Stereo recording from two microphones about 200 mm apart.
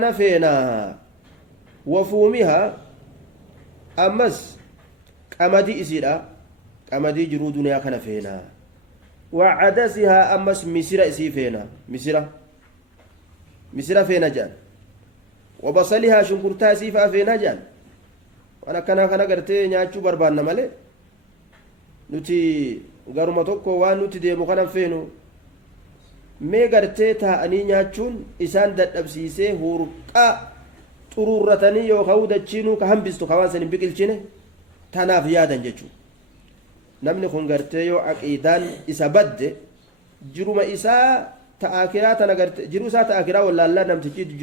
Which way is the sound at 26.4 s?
40° right (ahead or behind).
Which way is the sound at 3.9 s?
40° right (ahead or behind).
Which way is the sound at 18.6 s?
40° right (ahead or behind).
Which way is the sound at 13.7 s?
40° right (ahead or behind).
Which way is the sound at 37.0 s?
45° right (ahead or behind).